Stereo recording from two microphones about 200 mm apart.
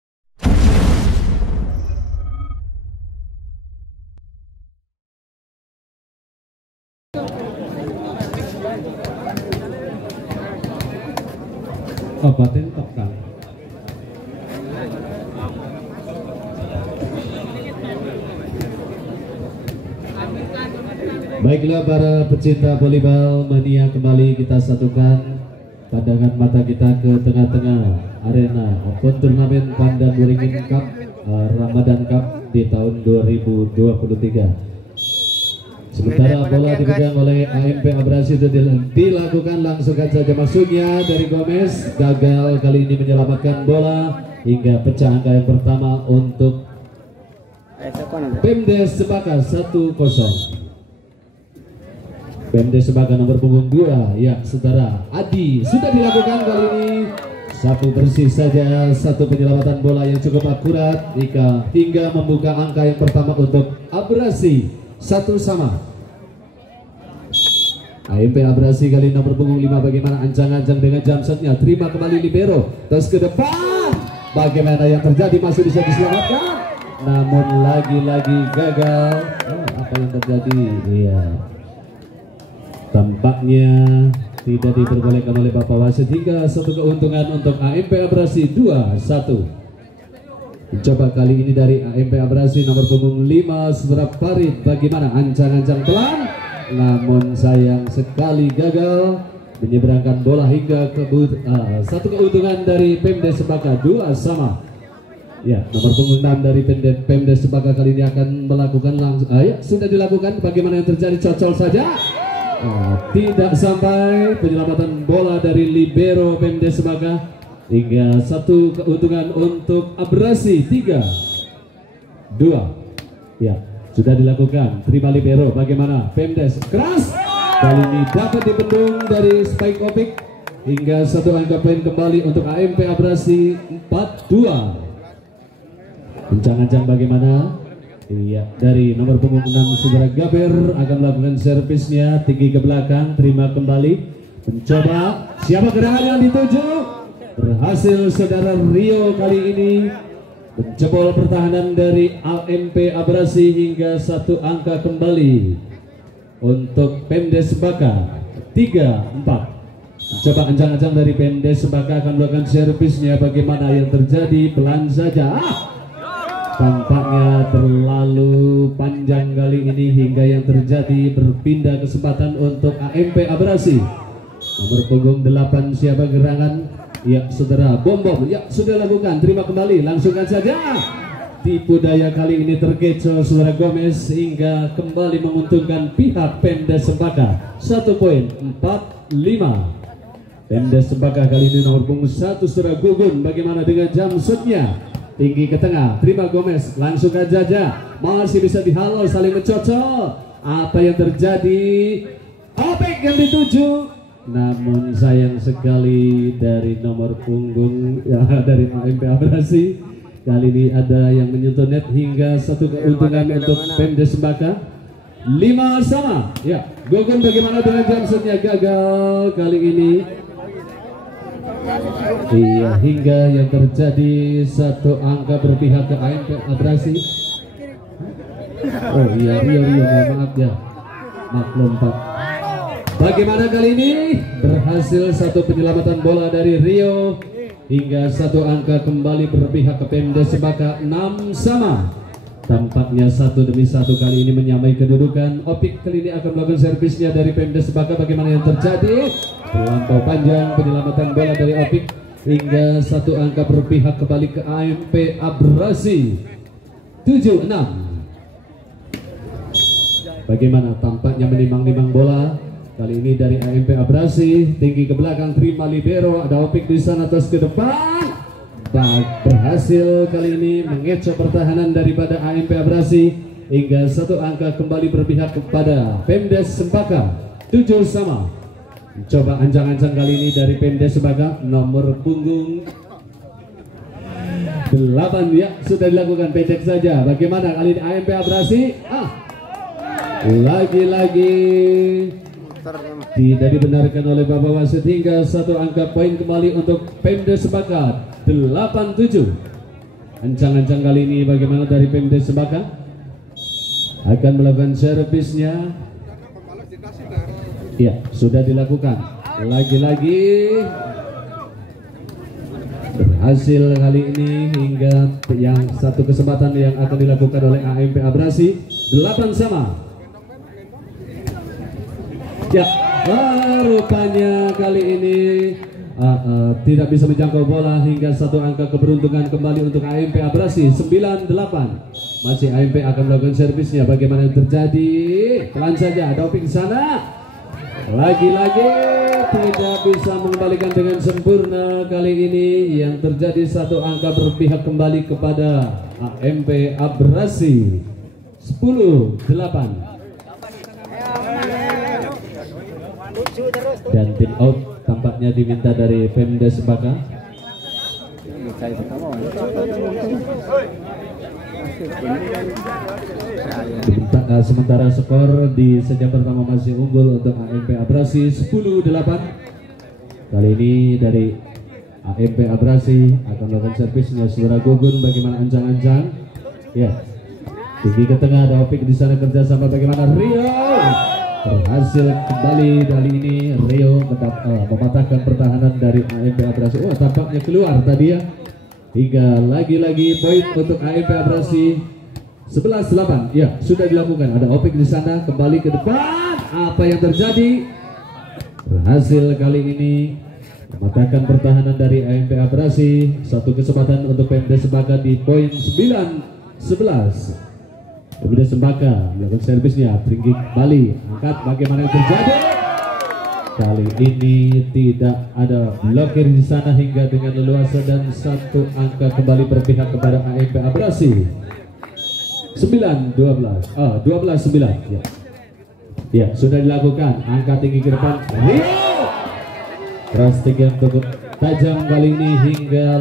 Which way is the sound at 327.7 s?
55° right (ahead or behind).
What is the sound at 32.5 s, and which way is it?
A man's voice, 60° right (ahead or behind).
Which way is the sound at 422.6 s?
60° right (ahead or behind).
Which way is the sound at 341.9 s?
55° right (ahead or behind).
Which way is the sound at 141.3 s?
55° right (ahead or behind).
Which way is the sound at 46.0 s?
60° right (ahead or behind).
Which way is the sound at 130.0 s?
60° right (ahead or behind).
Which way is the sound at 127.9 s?
55° right (ahead or behind).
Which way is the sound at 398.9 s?
60° right (ahead or behind).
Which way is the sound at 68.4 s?
60° right (ahead or behind).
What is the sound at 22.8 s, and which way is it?
A man's voice, 55° right (ahead or behind).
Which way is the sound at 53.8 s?
55° right (ahead or behind).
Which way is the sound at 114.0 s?
55° right (ahead or behind).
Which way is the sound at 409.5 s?
60° right (ahead or behind).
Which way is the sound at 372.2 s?
55° right (ahead or behind).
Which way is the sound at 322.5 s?
50° right (ahead or behind).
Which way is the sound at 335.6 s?
55° right (ahead or behind).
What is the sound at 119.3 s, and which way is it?
A man's voice, 55° right (ahead or behind).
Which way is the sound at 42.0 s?
55° right (ahead or behind).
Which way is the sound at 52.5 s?
55° right (ahead or behind).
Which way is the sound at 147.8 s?
55° right (ahead or behind).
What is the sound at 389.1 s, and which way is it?
A man's voice, 55° right (ahead or behind).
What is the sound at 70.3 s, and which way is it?
A man's voice, 55° right (ahead or behind).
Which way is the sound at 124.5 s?
55° right (ahead or behind).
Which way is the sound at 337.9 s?
50° right (ahead or behind).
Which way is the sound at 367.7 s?
60° right (ahead or behind).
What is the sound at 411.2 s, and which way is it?
A man's voice, 55° right (ahead or behind).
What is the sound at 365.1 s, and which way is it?
Speech, 55° right (ahead or behind).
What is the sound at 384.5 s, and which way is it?
Speech, 55° right (ahead or behind).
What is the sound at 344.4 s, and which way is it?
Mantra, 55° right (ahead or behind).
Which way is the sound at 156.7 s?
60° right (ahead or behind).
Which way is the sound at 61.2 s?
55° right (ahead or behind).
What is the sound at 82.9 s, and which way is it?
A man's voice, 55° right (ahead or behind).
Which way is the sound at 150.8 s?
55° right (ahead or behind).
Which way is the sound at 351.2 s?
50° right (ahead or behind).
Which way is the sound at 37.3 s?
55° right (ahead or behind).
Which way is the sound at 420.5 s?
55° right (ahead or behind).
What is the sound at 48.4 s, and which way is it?
Speech, 55° right (ahead or behind).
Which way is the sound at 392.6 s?
55° right (ahead or behind).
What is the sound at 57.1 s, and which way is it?
Speech, 55° right (ahead or behind).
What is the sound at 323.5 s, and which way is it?
A man's voice, 55° right (ahead or behind).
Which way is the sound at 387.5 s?
55° right (ahead or behind).